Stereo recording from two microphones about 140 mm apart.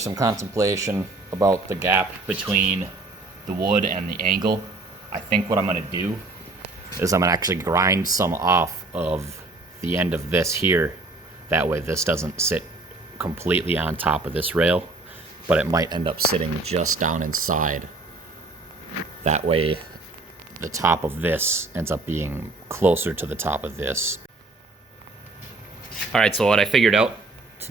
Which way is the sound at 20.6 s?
20° right (ahead or behind).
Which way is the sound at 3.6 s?
70° right (ahead or behind).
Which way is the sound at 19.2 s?
50° right (ahead or behind).